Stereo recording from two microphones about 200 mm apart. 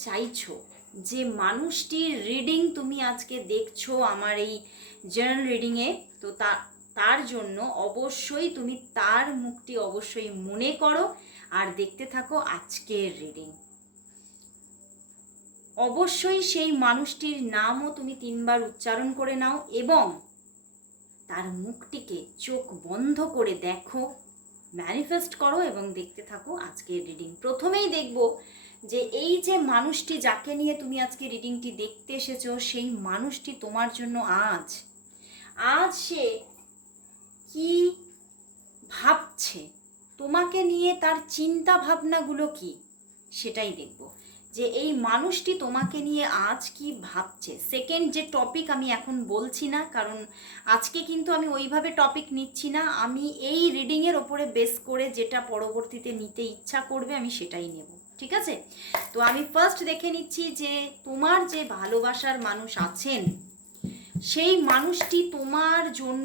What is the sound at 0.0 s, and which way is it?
A woman's voice, 60° right (ahead or behind).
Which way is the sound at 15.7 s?
55° right (ahead or behind).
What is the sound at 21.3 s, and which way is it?
A woman's voice, 60° right (ahead or behind).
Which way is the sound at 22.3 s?
55° right (ahead or behind).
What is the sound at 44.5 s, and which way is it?
A woman's voice, 60° right (ahead or behind).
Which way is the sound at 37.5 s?
55° right (ahead or behind).